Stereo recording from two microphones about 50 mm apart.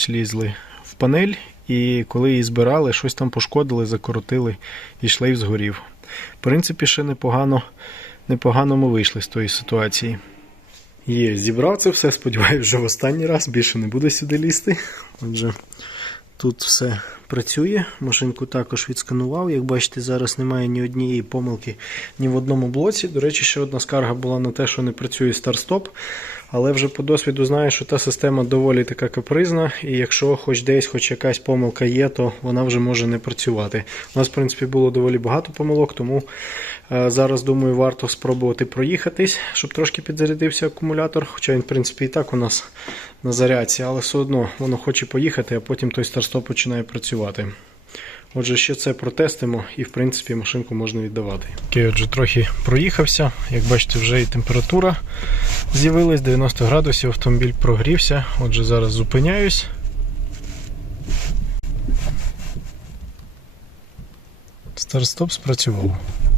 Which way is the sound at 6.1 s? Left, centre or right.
Left.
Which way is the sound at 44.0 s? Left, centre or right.
Left.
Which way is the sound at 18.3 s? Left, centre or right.
Left.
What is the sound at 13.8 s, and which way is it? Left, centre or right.
Speech, left.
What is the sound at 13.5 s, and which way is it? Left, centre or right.
Speech, left.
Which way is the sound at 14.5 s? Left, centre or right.
Left.